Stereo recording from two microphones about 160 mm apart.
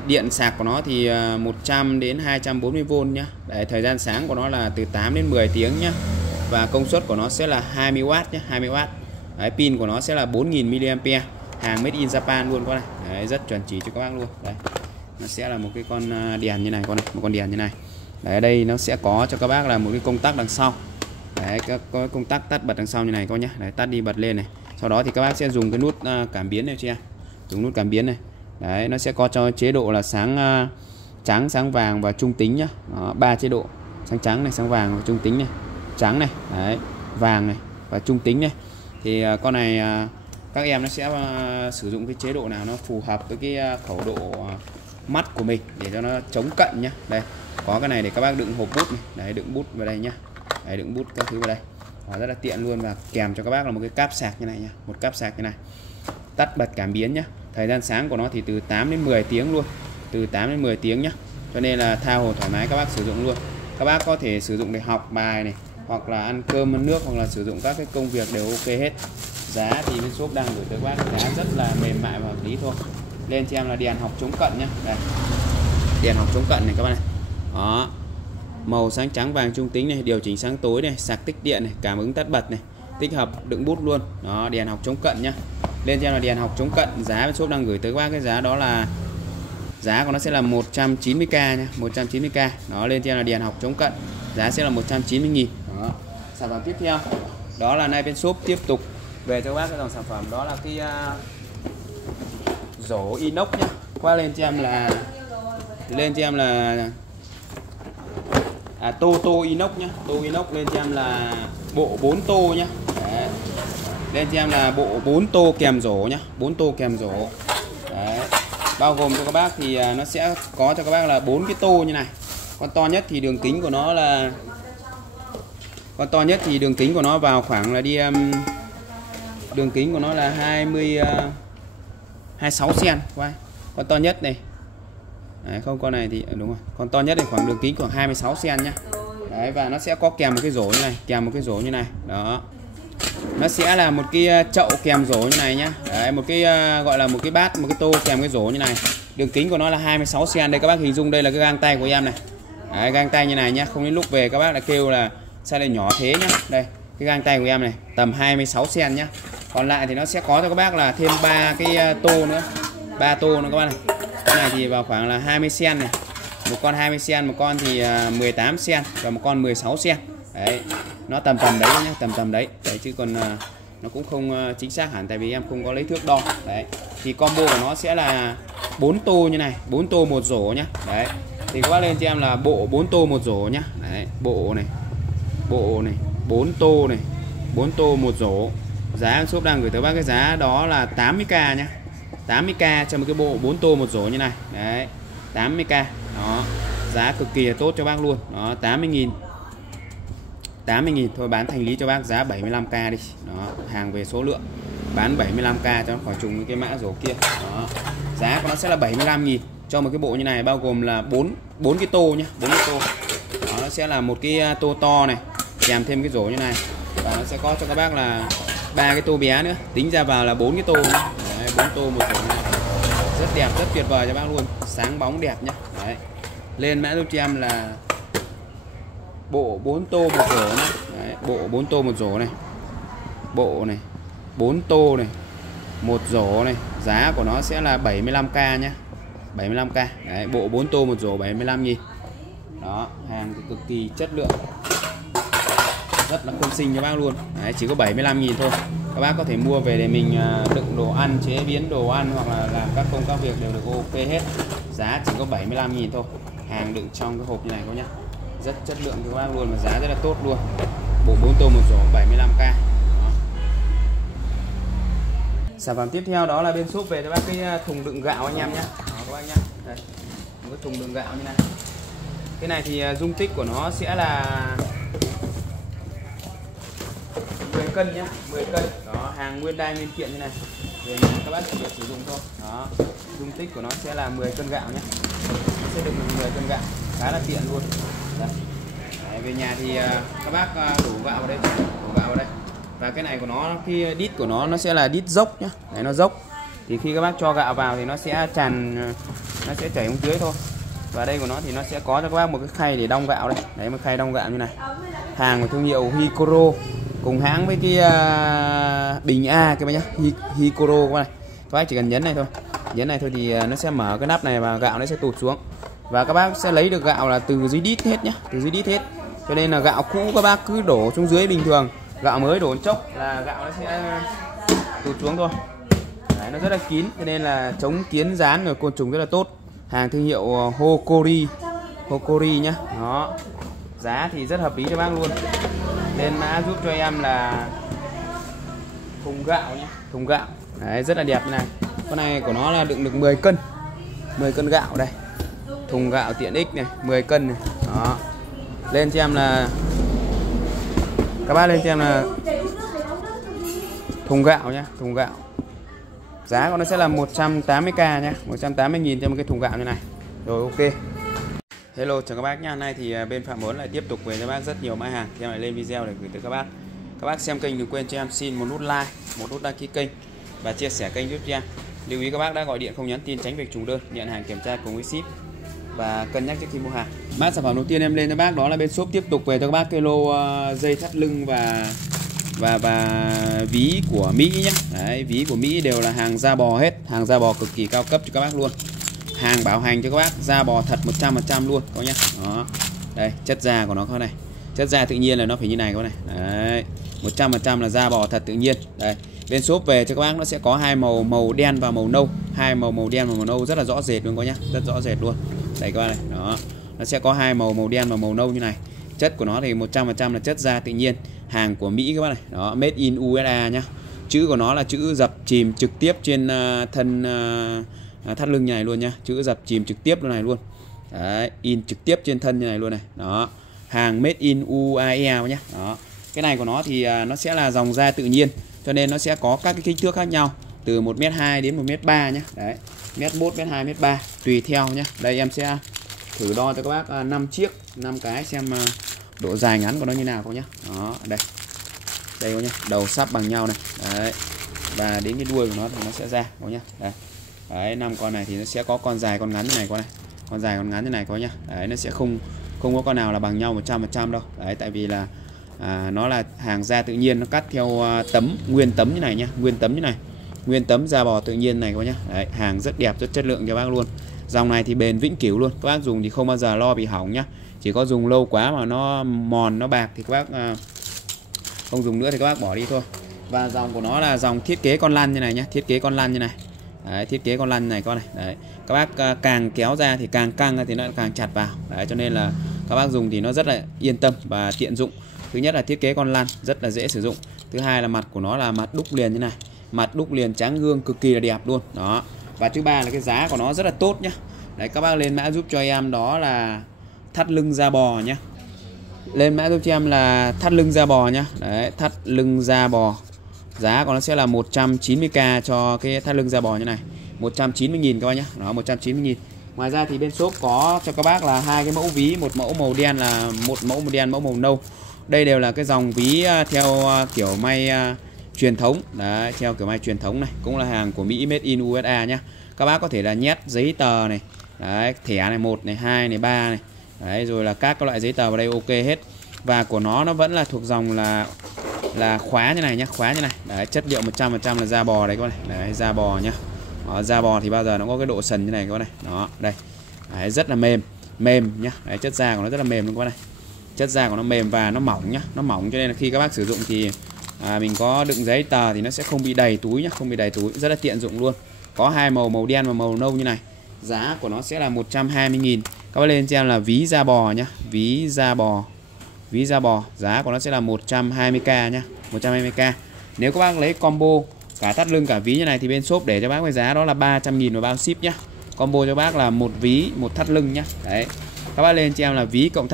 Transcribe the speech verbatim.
Điện sạc của nó thì một trăm đến hai trăm bốn mươi vôn nhá. Đấy, thời gian sáng của nó là từ tám đến mười tiếng nhá. Và công suất của nó sẽ là hai mươi oát nhá, hai mươi oát. Đấy, pin của nó sẽ là bốn nghìn mi-li-am-pe. Hàng made in Japan luôn các này. Đấy, rất chuẩn chỉ cho các bác luôn. Đây. Nó sẽ là một cái con đèn như này, con này, một con đèn như này. Đấy, ở đây nó sẽ có cho các bác là một cái công tắc đằng sau. Đấy, có công tắc tắt bật đằng sau như này các nhá. Đấy, tắt đi bật lên này. Sau đó thì các bác sẽ dùng cái nút cảm biến này chị em. Dùng nút cảm biến này. Đấy, nó sẽ có cho chế độ là sáng uh, trắng, sáng vàng và trung tính nhá. Đó, ba chế độ. Sáng trắng này, sáng vàng và trung tính này. Trắng này, đấy, vàng này và trung tính này. Thì uh, con này uh, các em nó sẽ uh, sử dụng cái chế độ nào nó phù hợp với cái uh, khẩu độ uh, mắt của mình để cho nó chống cận nhá. Đây, có cái này để các bác đựng hộp bút này. Đấy, đựng bút vào đây nhá. Đấy, đựng bút các thứ vào đây. Đó, rất là tiện luôn. Và kèm cho các bác là một cái cáp sạc như này nhá. Một cáp sạc như này. Tắt bật cảm biến nhá. Thời gian sáng của nó thì từ tám đến mười tiếng luôn. Từ tám đến mười tiếng nhá. Cho nên là tha hồ thoải mái các bác sử dụng luôn. Các bác có thể sử dụng để học bài này, hoặc là ăn cơm ăn nước, hoặc là sử dụng các cái công việc đều ok hết. Giá thì bên shop đang gửi tới các bác giá rất là mềm mại và hợp lý thôi. Lên cho em là đèn học chống cận nhá. Đây. Đèn học chống cận này các bạn này. Đó. Màu sáng trắng vàng trung tính này, điều chỉnh sáng tối này, sạc tích điện này, cảm ứng tắt bật này, tích hợp đựng bút luôn. Đó, đèn học chống cận nhá. Lên cho em là đèn học chống cận, giá bên shop đang gửi tới các bác cái giá đó là giá của nó sẽ là một trăm chín mươi k nhá, một trăm chín mươi k. Đó, lên cho em là đèn học chống cận, giá sẽ là một trăm chín mươi nghìn. Đó. Sản phẩm tiếp theo đó là nay bên shop tiếp tục về cho các bác cái dòng sản phẩm đó là cái uh, rổ inox nhá. Qua lên cho em là lên cho em là à, tô tô inox nhá, tô inox lên cho em là bộ bốn tô nhá. Đấy. Lên cho em là bộ bốn tô kèm rổ nhá, bốn tô kèm rổ. Đấy. Bao gồm cho các bác thì uh, nó sẽ có cho các bác là bốn cái tô như này. Con to nhất thì đường kính của nó là con to nhất thì đường kính của nó vào khoảng là đi um, đường kính của nó là hai mươi uh, hai mươi sáu xăng-ti-mét. Quay. Con to nhất này. Đấy, không, con này thì đúng rồi. Con to nhất thì khoảng đường kính khoảng hai mươi sáu xăng-ti-mét nhá. Đấy, và nó sẽ có kèm một cái rổ như này, kèm một cái rổ như này. Đó. Nó sẽ là một cái chậu kèm rổ như này nhá. Đấy, một cái uh, gọi là một cái bát, một cái tô kèm cái rổ như này. Đường kính của nó là hai mươi sáu xăng-ti-mét. Đây các bác hình dung đây là cái gang tay của em này. Đấy, gang tay như này nhá, không đến lúc về các bác lại kêu là sao lại nhỏ thế nhá. Đây, cái gang tay của em này tầm hai mươi sáu xăng-ti-mét nhá. Còn lại thì nó sẽ có cho các bác là thêm ba cái tô nữa. ba tô nữa các bác này. Cái này thì vào khoảng là hai mươi xăng-ti-mét này. Một con hai mươi xăng-ti-mét, một con thì mười tám xăng-ti-mét và một con mười sáu xăng-ti-mét. Đấy, nó tầm tầm đấy nhá, tầm tầm đấy. Đấy chứ còn nó cũng không chính xác hẳn tại vì em không có lấy thước đo. Đấy. Thì combo của nó sẽ là bốn tô như này, bốn tô một rổ nhá. Đấy. Thì các bác lên cho em là bộ bốn tô một rổ nhá. Đấy, bộ này. Bộ này, bốn tô này, bốn tô một rổ. Giá shop đang gửi tới bác cái giá đó là tám mươi k nhá. tám mươi k cho một cái bộ bốn tô một rổ như này. Đấy, tám mươi k. Đó. Giá cực kỳ là tốt cho bác luôn. Đó, tám mươi nghìn. tám mươi nghìn thôi bán thành lý cho bác giá bảy mươi lăm k đi. Đó, hàng về số lượng. Bán bảy mươi lăm k cho nó khỏi trùng cái mã rổ kia. Đó. Giá của nó sẽ là bảy mươi lăm nghìn cho một cái bộ như này, bao gồm là bốn bốn cái tô nhá, bốn cái tô. Đó, nó sẽ là một cái tô to này, kèm thêm cái rổ như này. Và nó sẽ có cho các bác là ba cái tô bé nữa, tính ra vào là bốn cái tô nhá. Đấy, bốn tô một rổ này. Rất đẹp, rất tuyệt vời cho bác luôn, sáng bóng đẹp nhá. Đấy. Lên mã giúp cho em là bộ bốn tô một rổ nhá. Đấy, bộ bốn tô một rổ này. Bộ này, bốn tô này, một rổ này, giá của nó sẽ là bảy mươi lăm k nhá. bảy mươi lăm k. Đấy, bộ bốn tô một rổ bảy mươi lăm nghìn. Đó, hàng cực kỳ chất lượng. Rất là quân sinh cho bác luôn. Đấy, chỉ có bảy mươi lăm nghìn thôi. Các bác có thể mua về để mình đựng đồ ăn, chế biến đồ ăn hoặc là làm các công các việc đều được ok hết. Giá chỉ có bảy mươi lăm nghìn thôi. Hàng đựng trong cái hộp như này các nhá. Rất chất lượng cho các bác luôn và giá rất là tốt luôn. Bộ bốn tô một rổ bảy mươi lăm k. Đó. Sản phẩm tiếp theo đó là bên shop về cho bác cái thùng đựng gạo anh em nhé. Các bác nhá. Đây. Một cái thùng đựng gạo như này. Cái này thì dung tích của nó sẽ là mười cân nhá, mười cân. Đó, hàng nguyên đai nguyên kiện như này. Để các bác chỉ việc sử dụng thôi. Đó. Dung tích của nó sẽ là mười cân gạo nhé. Nó sẽ đựng được mười cân gạo, khá là tiện luôn. Đây. Đấy, về nhà thì uh, các bác uh, đổ gạo vào đây, đổ gạo vào đây. Và cái này của nó, khi đít của nó nó sẽ là đít dốc nhá. Đấy, nó dốc. Thì khi các bác cho gạo vào thì nó sẽ tràn, nó sẽ chảy xuống dưới thôi. Và đây của nó thì nó sẽ có cho các bác một cái khay để đong gạo đây. Đấy, một khay đong gạo như này. Hàng của thương hiệu Hikoro, cùng hãng với cái uh, bình A các bác nhá. Hikoro các bác này. Các bác chỉ cần nhấn này thôi. Nhấn này thôi thì nó sẽ mở cái nắp này và gạo nó sẽ tụt xuống. Và các bác sẽ lấy được gạo là từ dưới đít hết nhá, từ dưới đít hết. Cho nên là gạo cũ các bác cứ đổ xuống dưới bình thường, gạo mới đổ chốc là gạo nó sẽ tụt xuống thôi. Đấy, nó rất là kín, cho nên là chống kiến gián rồi côn trùng rất là tốt. Hàng thương hiệu Hokori, Hokori nhá. Đó. Giá thì rất hợp lý cho bác luôn. Lên mã giúp cho em là thùng gạo nhá, thùng gạo. Đấy, rất là đẹp này. Con này của nó là đựng được mười cân. mười cân gạo đây. Thùng gạo tiện ích này, mười cân này. Đó. Lên cho em là các bác lên cho em là thùng gạo nhá, thùng gạo. Giá của nó sẽ là một trăm tám mươi k nhá, một trăm tám mươi nghìn cho một cái thùng gạo như này. Rồi, ok. Hello, chào các bác nhá. Hôm nay thì bên Phạm Huấn lại tiếp tục về cho các bác rất nhiều mã hàng. Em lại lên video để gửi tới các bác. Các bác xem kênh đừng quên cho em xin một nút like, một nút đăng ký kênh và chia sẻ kênh giúp cho em. Lưu ý các bác đã gọi điện không nhắn tin tránh việc trùng đơn, nhận hàng kiểm tra cùng với ship và cân nhắc trước khi mua hàng. Mã sản phẩm đầu tiên em lên cho bác đó là bên shop tiếp tục về cho các bác cái lô uh, dây thắt lưng và và và ví của Mỹ nhé. Đấy, ví của Mỹ đều là hàng da bò hết, hàng da bò cực kỳ cao cấp cho các bác luôn. Hàng bảo hành cho các bác, da bò thật một trăm phần trăm luôn các bác nhé. Đó. Đây, chất da của nó coi này. Chất da tự nhiên là nó phải như này các bác này. Đấy, một trăm phần trăm là da bò thật tự nhiên. Đây, bên shop về cho các bác nó sẽ có hai màu, màu đen và màu nâu. Hai màu màu đen và màu nâu rất là rõ rệt luôn các nhá, rất rõ rệt luôn. Đây các bác này, đó. Nó sẽ có hai màu, màu đen và màu nâu như này. Chất của nó thì một trăm phần trăm là chất da tự nhiên. Hàng của Mỹ các bác này, đó, made in u ét a nhá. Chữ của nó là chữ dập chìm trực tiếp trên uh, thân uh, thắt lưng như này luôn nhá. Chữ dập chìm trực tiếp luôn này luôn. Đấy, in trực tiếp trên thân như này luôn này. Đó. Hàng made in u a e nhá. Đó. Cái này của nó thì uh, nó sẽ là dòng da tự nhiên, cho nên nó sẽ có các cái kích thước khác nhau, từ một mét hai đến một mét ba nhá. Đấy. Mét một, mét hai, mét ba tùy theo nhá. Đây em sẽ thử đo cho các bác uh, năm chiếc, năm cái xem uh, độ dài ngắn của nó như nào không nhá. Đó, đây. Đây nhá, đầu sắp bằng nhau này. Đấy. Và đến cái đuôi của nó thì nó sẽ ra có nhá. Đây. Đấy, năm con này thì nó sẽ có con dài con ngắn như này có này. Con dài con ngắn như này có nhá. Đấy, nó sẽ không không có con nào là bằng nhau một trăm phần trăm đâu. Đấy, tại vì là à, nó là hàng da tự nhiên, nó cắt theo uh, tấm, nguyên tấm như này nhá, nguyên tấm như này. Nguyên tấm da bò tự nhiên này các bác nhá. Đấy, hàng rất đẹp, rất chất lượng cho bác luôn. Dòng này thì bền vĩnh cửu luôn. Các bác dùng thì không bao giờ lo bị hỏng nhá. Chỉ có dùng lâu quá mà nó mòn, nó bạc thì các bác uh, không dùng nữa thì các bác bỏ đi thôi. Và dòng của nó là dòng thiết kế con lăn như này nhá, thiết kế con lăn như này. Đấy, thiết kế con lăn này con này. Đấy. Các bác uh, càng kéo ra thì càng căng ra thì nó càng chặt vào. Đấy, cho nên là các bác dùng thì nó rất là yên tâm và tiện dụng. Thứ nhất là thiết kế con lăn rất là dễ sử dụng. Thứ hai là mặt của nó là mặt đúc liền như này. Mặt đúc liền trắng gương cực kỳ là đẹp luôn. Đó. Và thứ ba là cái giá của nó rất là tốt nhá. Đấy, các bác lên mã giúp cho em đó là thắt lưng da bò nhá. Lên mã giúp cho em là thắt lưng da bò nhá. Đấy, thắt lưng da bò. Giá của nó sẽ là một trăm chín mươi k cho cái thắt lưng da bò như này. một trăm chín mươi nghìn các bác nhá. Đó, một trăm chín mươi nghìn. Ngoài ra thì bên shop có cho các bác là hai cái mẫu ví, một mẫu màu đen là một mẫu màu đen, mẫu màu nâu. Đây đều là cái dòng ví theo kiểu may uh, truyền thống. Đấy, theo kiểu may truyền thống này, cũng là hàng của Mỹ, made in u ét a nhá. Các bác có thể là nhét giấy tờ này. Đấy, thẻ này, một này, hai này, ba này. Đấy, rồi là các cái loại giấy tờ vào đây ok hết. Và của nó nó vẫn là thuộc dòng là là khóa như này nhá, khóa như này. Đấy, chất liệu một trăm phần trăm là da bò đấy các bạn này. Đấy, da bò nhá. Đó, da bò thì bao giờ nó có cái độ sần như này các bạn này. Đó, đây. Đấy, rất là mềm, mềm nhá. Đấy, chất da của nó rất là mềm luôn các bạn này. Chất da của nó mềm và nó mỏng nhá, nó mỏng cho nên là khi các bác sử dụng thì à, mình có đựng giấy tờ thì nó sẽ không bị đầy túi nhá, không bị đầy túi, rất là tiện dụng luôn. Có hai màu, màu đen và màu nâu như này. Giá của nó sẽ là một trăm hai mươi nghìn. Các bác lên cho em là ví da bò nhá, ví da bò. Ví da bò, giá của nó sẽ là một trăm hai mươi k nhá, một trăm hai mươi k. Nếu các bác lấy combo cả thắt lưng cả ví như này thì bên shop để cho bác với giá đó là ba trăm nghìn và bao ship nhá. Combo cho bác là một ví, một thắt lưng nhá. Đấy. Các bác lên cho em là ví cộng thắt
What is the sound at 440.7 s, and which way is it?
Speech, 35° right (ahead or behind).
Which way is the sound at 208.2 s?
50° right (ahead or behind).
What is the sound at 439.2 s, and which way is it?
Speech, 35° right (ahead or behind).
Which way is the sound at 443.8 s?
45° right (ahead or behind).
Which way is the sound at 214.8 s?
55° right (ahead or behind).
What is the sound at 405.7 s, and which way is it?
Speech, 45° right (ahead or behind).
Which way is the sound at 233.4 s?
50° right (ahead or behind).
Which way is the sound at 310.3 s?
20° right (ahead or behind).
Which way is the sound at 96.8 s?
55° right (ahead or behind).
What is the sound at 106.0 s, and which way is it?
Speech, 45° right (ahead or behind).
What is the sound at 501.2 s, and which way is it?
Speech, 45° right (ahead or behind).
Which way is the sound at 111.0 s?
50° right (ahead or behind).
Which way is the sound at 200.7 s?
55° right (ahead or behind).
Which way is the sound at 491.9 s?
55° right (ahead or behind).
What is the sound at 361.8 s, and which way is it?
Speech, 5° right (ahead or behind).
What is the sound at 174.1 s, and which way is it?
Speech, 55° right (ahead or behind).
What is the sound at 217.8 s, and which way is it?
Speech, 55° right (ahead or behind).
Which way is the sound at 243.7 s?
45° right (ahead or behind).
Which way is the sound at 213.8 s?
55° right (ahead or behind).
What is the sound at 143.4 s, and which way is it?
Speech, 55° right (ahead or behind).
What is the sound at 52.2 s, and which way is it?
Speech, 55° right (ahead or behind).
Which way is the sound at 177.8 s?
50° right (ahead or behind).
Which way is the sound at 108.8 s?
50° right (ahead or behind).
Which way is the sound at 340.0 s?
15° right (ahead or behind).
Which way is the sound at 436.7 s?
50° right (ahead or behind).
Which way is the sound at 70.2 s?
45° right (ahead or behind).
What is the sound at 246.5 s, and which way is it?
Speech, 50° right (ahead or behind).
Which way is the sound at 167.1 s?
50° right (ahead or behind).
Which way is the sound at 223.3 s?
55° right (ahead or behind).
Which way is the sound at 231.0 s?
50° right (ahead or behind).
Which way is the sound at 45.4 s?
55° right (ahead or behind).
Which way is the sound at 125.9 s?
55° right (ahead or behind).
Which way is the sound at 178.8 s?
55° right (ahead or behind).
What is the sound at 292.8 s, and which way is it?
Speech, 55° right (ahead or behind).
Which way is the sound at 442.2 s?
50° right (ahead or behind).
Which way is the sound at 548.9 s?
45° right (ahead or behind).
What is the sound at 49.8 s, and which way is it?
Speech, 55° right (ahead or behind).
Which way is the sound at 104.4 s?
55° right (ahead or behind).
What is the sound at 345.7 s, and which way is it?
Speech, 5° right (ahead or behind).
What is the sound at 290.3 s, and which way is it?
Speech, 60° right (ahead or behind).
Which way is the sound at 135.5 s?
50° right (ahead or behind).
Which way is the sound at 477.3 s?
45° right (ahead or behind).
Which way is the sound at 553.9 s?
60° right (ahead or behind).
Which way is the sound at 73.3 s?
55° right (ahead or behind).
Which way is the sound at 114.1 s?
55° right (ahead or behind).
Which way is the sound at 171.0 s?
55° right (ahead or behind).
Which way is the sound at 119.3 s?
55° right (ahead or behind).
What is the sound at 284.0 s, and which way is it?
Speech, 10° right (ahead or behind).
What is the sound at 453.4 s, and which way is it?
Speech, 45° right (ahead or behind).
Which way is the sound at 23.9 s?
55° right (ahead or behind).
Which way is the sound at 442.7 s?
35° right (ahead or behind).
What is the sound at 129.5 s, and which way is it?
Speech, 50° right (ahead or behind).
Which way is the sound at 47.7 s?
60° right (ahead or behind).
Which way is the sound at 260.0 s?
50° right (ahead or behind).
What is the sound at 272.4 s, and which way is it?
Speech, 10° right (ahead or behind).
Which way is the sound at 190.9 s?
60° right (ahead or behind).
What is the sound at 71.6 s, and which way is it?
Vehicle, 45° right (ahead or behind).